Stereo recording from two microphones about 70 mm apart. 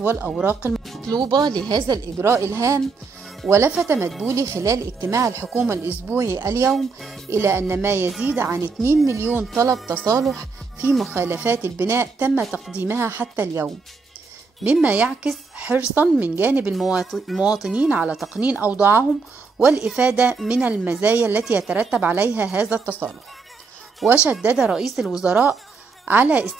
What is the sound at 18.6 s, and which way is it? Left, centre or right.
A woman's voice, right.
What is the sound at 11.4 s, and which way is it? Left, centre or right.
Speech, right.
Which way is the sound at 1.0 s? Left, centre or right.
Right.